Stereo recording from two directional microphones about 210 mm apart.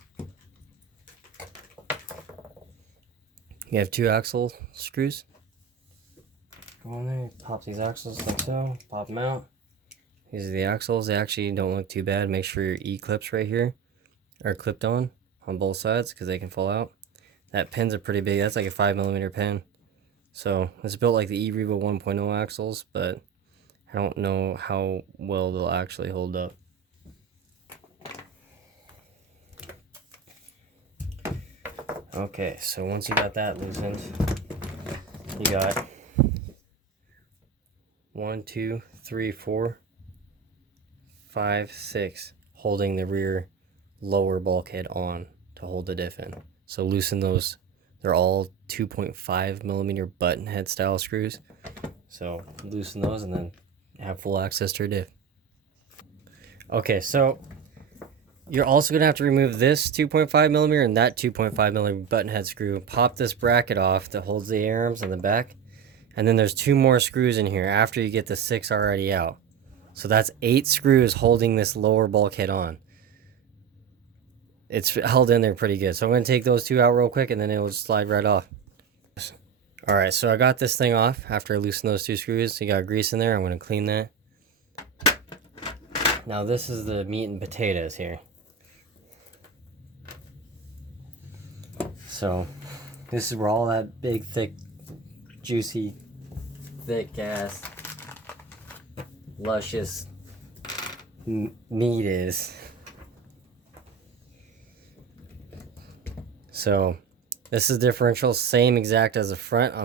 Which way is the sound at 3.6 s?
45° right (ahead or behind).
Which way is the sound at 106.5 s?
45° right (ahead or behind).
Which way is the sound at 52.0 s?
40° right (ahead or behind).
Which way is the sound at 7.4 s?
35° right (ahead or behind).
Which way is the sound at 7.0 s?
15° right (ahead or behind).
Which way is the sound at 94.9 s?
20° right (ahead or behind).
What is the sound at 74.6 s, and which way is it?
Speech, 50° right (ahead or behind).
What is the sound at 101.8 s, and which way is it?
Speech, 30° right (ahead or behind).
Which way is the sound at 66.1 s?
50° right (ahead or behind).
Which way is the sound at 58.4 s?
45° right (ahead or behind).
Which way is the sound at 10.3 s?
45° right (ahead or behind).